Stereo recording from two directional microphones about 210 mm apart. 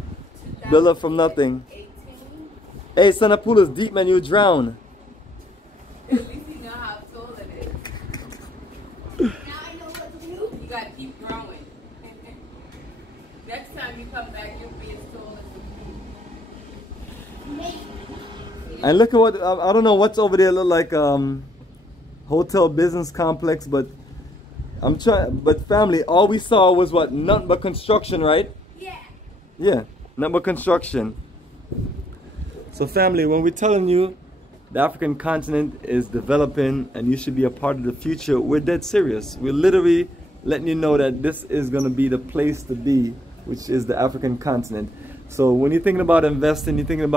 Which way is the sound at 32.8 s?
45° right (ahead or behind).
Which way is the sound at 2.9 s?
20° left (ahead or behind).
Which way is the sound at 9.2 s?
Centre (ahead or behind).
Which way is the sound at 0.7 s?
20° left (ahead or behind).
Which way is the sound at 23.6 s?
15° left (ahead or behind).